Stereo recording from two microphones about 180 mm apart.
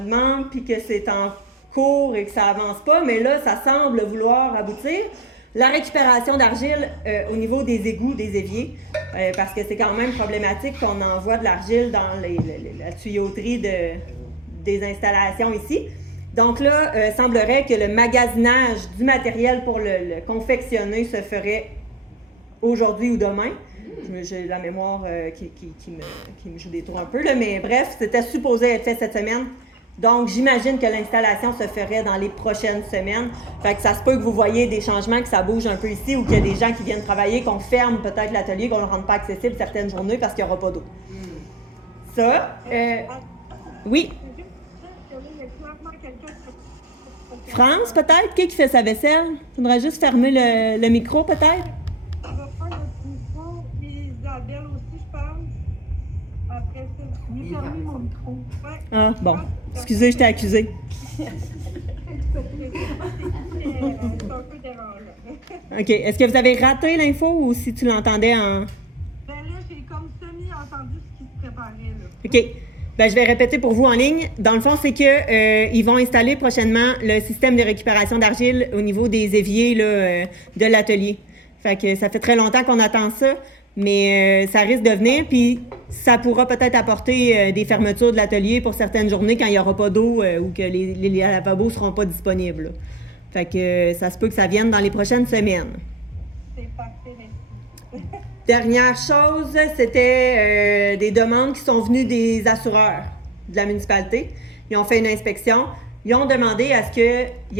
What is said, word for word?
puis que c'est en cours et que ça avance pas, mais là, ça semble vouloir aboutir. La récupération d'argile euh, au niveau des égouts, des éviers, euh, parce que c'est quand même problématique qu'on envoie de l'argile dans les, les, la tuyauterie de, des installations ici. Donc là, euh, semblerait que le magasinage du matériel pour le, le confectionner se ferait aujourd'hui ou demain. J'ai la mémoire euh, qui, qui, qui, me, qui me joue des tours un peu, là, mais bref, c'était supposé être fait cette semaine. Donc, j'imagine que l'installation se ferait dans les prochaines semaines. Fait que ça se peut que vous voyez des changements, que ça bouge un peu ici, ou qu'il y a des gens qui viennent travailler, qu'on ferme peut-être l'atelier, qu'on ne le rende pas accessible certaines journées parce qu'il n'y aura pas d'eau. Ça, euh, oui. France, peut-être? Qui qui fait sa vaisselle? Il faudrait juste fermer le, le micro, peut-être? On va faire le micro, et Isabelle aussi, je pense. Après ça, je vais fermer mon micro. Ouais. Ah, bon. Excusez, je t'ai accusé. C'est un peu dérangeant. OK. Est-ce que vous avez raté l'info ou si tu l'entendais en... Ben là, j'ai comme semi-entendu ce qui se préparait, là. OK. Ben, je vais répéter pour vous en ligne. Dans le fond, c'est qu'ils euh, vont installer prochainement le système de récupération d'argile au niveau des éviers là, euh, de l'atelier. Fait que ça fait très longtemps qu'on attend ça, mais euh, ça risque de venir. Puis ça pourra peut-être apporter euh, des fermetures de l'atelier pour certaines journées quand il n'y aura pas d'eau euh, ou que les, les lavabos ne seront pas disponibles. Là. Fait que euh, ça se peut que ça vienne dans les prochaines semaines. C'est parfait, merci. Dernière chose, c'était euh, des demandes qui sont venues des assureurs de la municipalité. Ils ont fait une inspection. Ils ont demandé à ce qu'il y ait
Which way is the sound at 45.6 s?
20° right (ahead or behind).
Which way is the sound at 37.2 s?
55° left (ahead or behind).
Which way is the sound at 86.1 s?
90° left.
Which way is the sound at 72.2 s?
75° left (ahead or behind).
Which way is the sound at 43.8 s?
70° left (ahead or behind).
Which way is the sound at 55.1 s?
15° right (ahead or behind).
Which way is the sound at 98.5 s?
70° left (ahead or behind).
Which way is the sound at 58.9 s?
65° left (ahead or behind).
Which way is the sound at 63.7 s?
10° right (ahead or behind).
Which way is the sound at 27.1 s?
60° left (ahead or behind).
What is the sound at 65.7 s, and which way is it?
A woman's voice, 75° left (ahead or behind).